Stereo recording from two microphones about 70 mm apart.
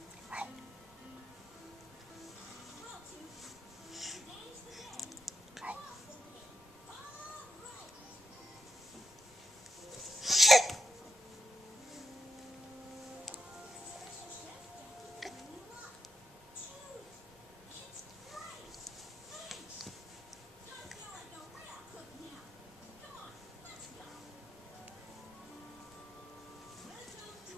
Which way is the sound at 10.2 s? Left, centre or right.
Centre.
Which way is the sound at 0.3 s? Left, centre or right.
Centre.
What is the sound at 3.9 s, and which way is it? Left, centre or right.
Music, centre.